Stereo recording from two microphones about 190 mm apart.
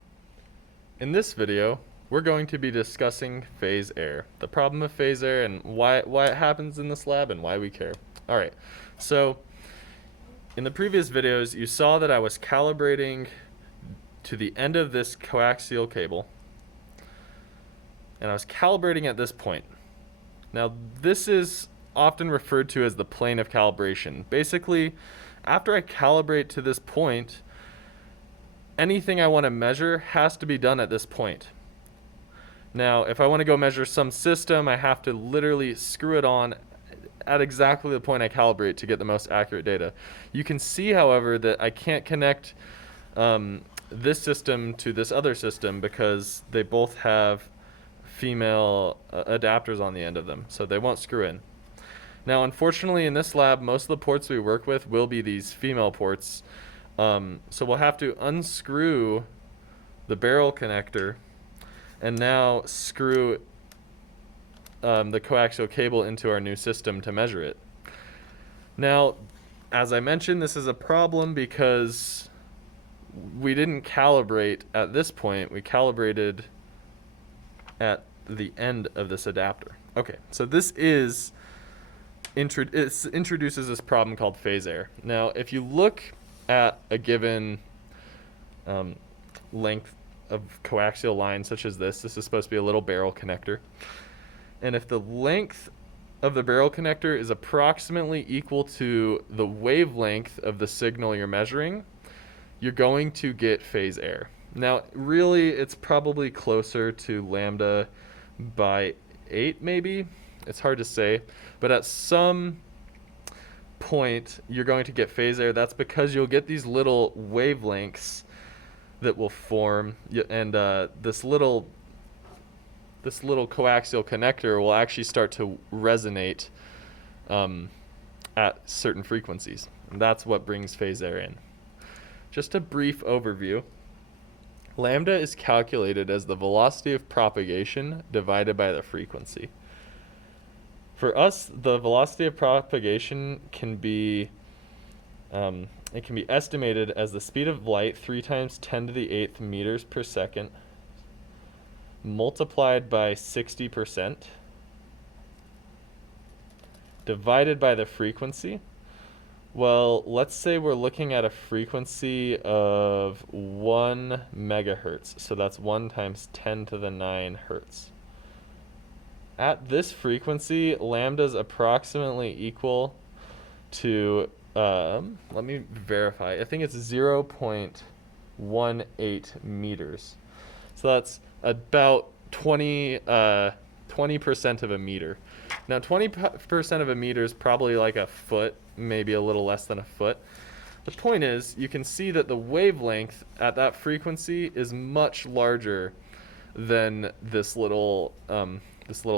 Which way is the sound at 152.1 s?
30° right (ahead or behind).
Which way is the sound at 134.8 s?
50° right (ahead or behind).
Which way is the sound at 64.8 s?
55° right (ahead or behind).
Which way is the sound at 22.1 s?
55° right (ahead or behind).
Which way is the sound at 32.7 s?
65° right (ahead or behind).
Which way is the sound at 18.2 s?
60° right (ahead or behind).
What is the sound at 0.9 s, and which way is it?
Speech, 50° right (ahead or behind).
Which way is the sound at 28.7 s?
65° right (ahead or behind).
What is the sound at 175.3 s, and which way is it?
Speech, 50° right (ahead or behind).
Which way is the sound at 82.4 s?
65° right (ahead or behind).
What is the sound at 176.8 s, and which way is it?
Speech, 30° right (ahead or behind).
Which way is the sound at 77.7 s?
65° right (ahead or behind).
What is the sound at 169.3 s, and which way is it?
Speech, 35° right (ahead or behind).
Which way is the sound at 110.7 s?
50° right (ahead or behind).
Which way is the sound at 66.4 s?
50° right (ahead or behind).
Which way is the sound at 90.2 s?
60° right (ahead or behind).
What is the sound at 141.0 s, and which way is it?
Speech, 40° right (ahead or behind).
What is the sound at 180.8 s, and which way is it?
Speech, 40° right (ahead or behind).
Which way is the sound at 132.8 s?
50° right (ahead or behind).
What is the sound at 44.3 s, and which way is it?
Speech, 55° right (ahead or behind).